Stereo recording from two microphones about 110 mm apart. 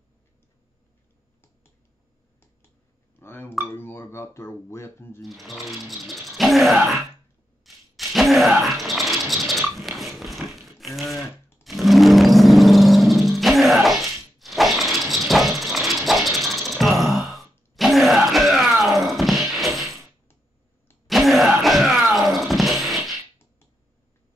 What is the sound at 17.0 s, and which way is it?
Groan, centre (ahead or behind).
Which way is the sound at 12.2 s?
Centre (ahead or behind).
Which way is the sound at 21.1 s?
Centre (ahead or behind).